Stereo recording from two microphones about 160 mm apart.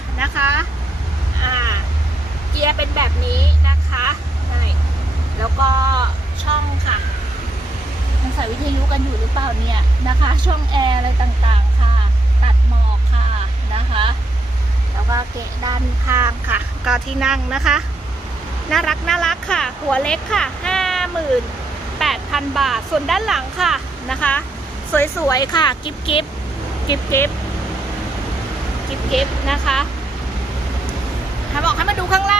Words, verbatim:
นะคะอ่าเกียร์เป็นแบบนี้นะคะแล้วก็ช่องค่ะยังใส่วิทยุกันอยู่หรือเปล่าเนี่ยนะคะช่องแอร์อะไรต่างๆค่ะตัดหมอกค่ะนะคะแล้วก็เกะด้านข้างค่ะก็ที่นั่งนะคะน่ารักน่ารักค่ะหัวเล็กค่ะ ห้าหมื่นแปดพัน บาทส่วนด้านหลังค่ะนะคะสวยๆค่ะกิ๊บกิ๊บกิ๊บกิ๊บกิ๊บกิ๊บนะคะถ้าบอกให้มาดูข้างล่าง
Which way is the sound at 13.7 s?
35° right (ahead or behind).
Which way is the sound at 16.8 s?
5° right (ahead or behind).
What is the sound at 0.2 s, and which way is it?
Speech, 10° right (ahead or behind).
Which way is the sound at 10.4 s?
30° right (ahead or behind).